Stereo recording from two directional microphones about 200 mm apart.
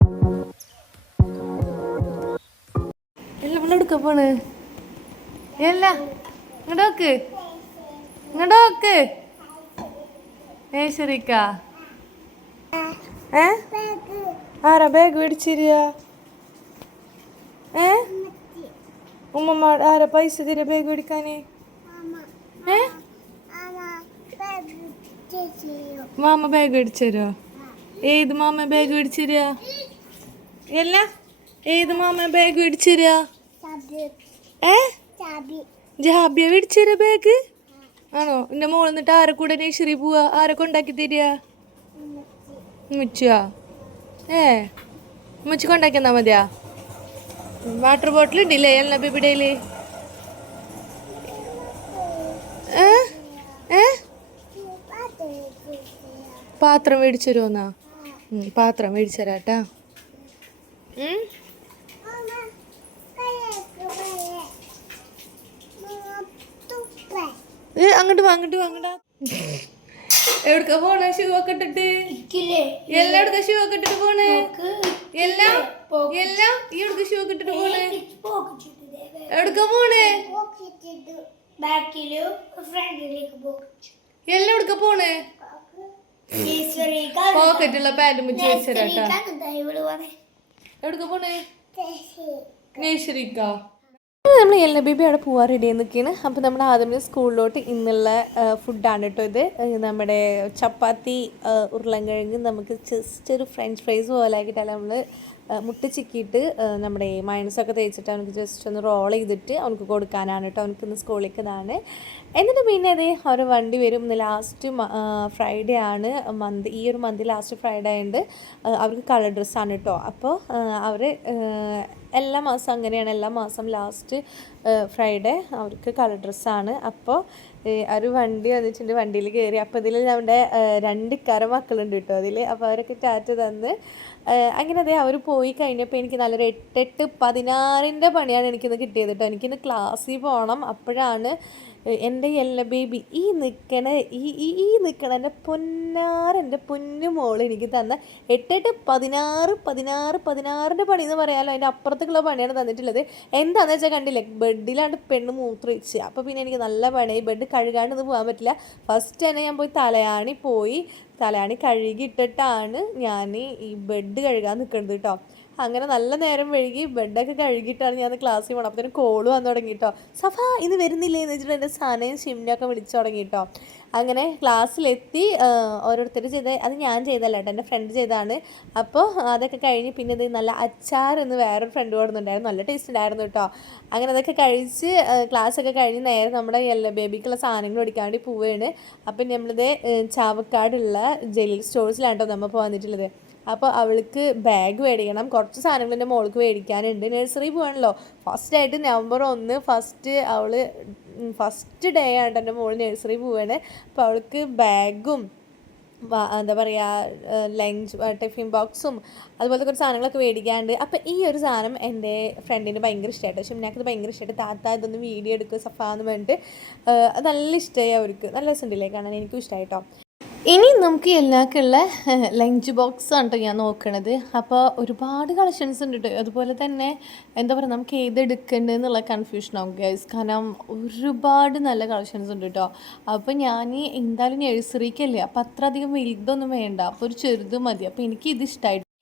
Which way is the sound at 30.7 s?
30° right (ahead or behind).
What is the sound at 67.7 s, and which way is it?
Speech, 60° right (ahead or behind).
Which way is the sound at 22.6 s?
30° right (ahead or behind).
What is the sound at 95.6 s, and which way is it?
A woman's voice, 25° left (ahead or behind).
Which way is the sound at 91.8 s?
5° right (ahead or behind).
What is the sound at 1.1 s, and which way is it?
Music, centre (ahead or behind).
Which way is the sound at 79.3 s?
45° right (ahead or behind).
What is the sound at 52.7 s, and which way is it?
Babbling, 45° right (ahead or behind).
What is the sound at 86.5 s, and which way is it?
Child singing, 30° right (ahead or behind).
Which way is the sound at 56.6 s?
50° right (ahead or behind).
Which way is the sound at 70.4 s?
45° right (ahead or behind).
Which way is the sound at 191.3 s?
25° left (ahead or behind).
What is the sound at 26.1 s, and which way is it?
Speech, 35° right (ahead or behind).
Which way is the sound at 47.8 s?
35° right (ahead or behind).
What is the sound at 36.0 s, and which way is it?
Speech, 40° right (ahead or behind).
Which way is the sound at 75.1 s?
40° right (ahead or behind).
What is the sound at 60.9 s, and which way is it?
A woman's voice, 40° right (ahead or behind).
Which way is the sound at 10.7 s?
5° right (ahead or behind).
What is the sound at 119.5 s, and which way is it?
A woman's voice, 25° left (ahead or behind).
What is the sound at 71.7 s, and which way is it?
A child's voice, 35° right (ahead or behind).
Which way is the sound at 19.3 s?
25° right (ahead or behind).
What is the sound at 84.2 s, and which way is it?
A woman's voice, 45° right (ahead or behind).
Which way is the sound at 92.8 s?
25° right (ahead or behind).